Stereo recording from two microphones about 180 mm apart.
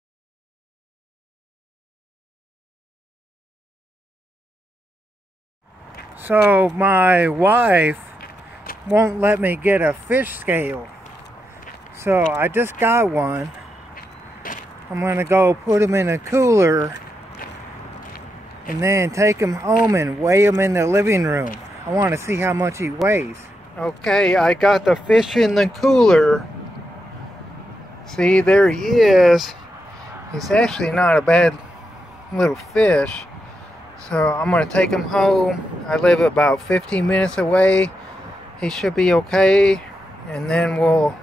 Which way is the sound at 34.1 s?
5° left (ahead or behind).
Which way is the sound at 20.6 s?
15° right (ahead or behind).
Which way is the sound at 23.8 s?
5° left (ahead or behind).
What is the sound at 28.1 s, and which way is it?
Speech, 5° left (ahead or behind).